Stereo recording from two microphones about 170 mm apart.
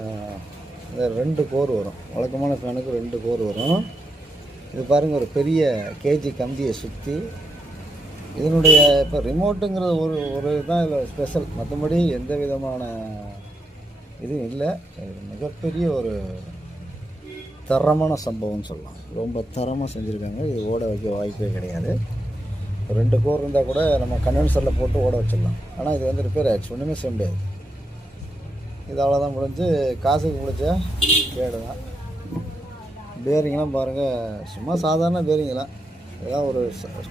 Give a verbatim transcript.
ரெண்டு கோர் வரும், வழக்கமான ஃபேனுக்கு ரெண்டு கோர் வரும். இது பாருங்கள், ஒரு பெரிய கேஜி கம்பியை சுற்றி இதனுடைய இப்போ ரிமோட்டுங்கிறது ஒரு ஒரு தான் இதில் ஸ்பெஷல். மற்றபடி எந்த விதமான இதுவும் இல்லை. மிகப்பெரிய ஒரு தரமான சம்பவம்னு சொல்லலாம். ரொம்ப தரமாக செஞ்சுருக்காங்க. இது ஓட வைக்க வாய்ப்பே கிடையாது. ரெண்டு கோர் இருந்தால் கூட நம்ம கண்டென்சரில் போட்டு ஓட வச்சிடலாம். ஆனால் இது வந்து ரிப்பேர் ஆகிடுச்சு, ஒன்றுமே செய்ய முடியாது. இது அவ்வளோதான் முடிஞ்சு. காசுக்கு முடிச்சா கேடு தான். பேரிங்லாம் பாருங்கள், சும்மா சாதாரண பேரிங்கெலாம். ஏதாவது ஒரு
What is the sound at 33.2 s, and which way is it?
Speech, 15° left (ahead or behind).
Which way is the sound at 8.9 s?
Centre (ahead or behind).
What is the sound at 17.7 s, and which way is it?
Speech, 5° left (ahead or behind).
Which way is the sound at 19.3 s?
40° left (ahead or behind).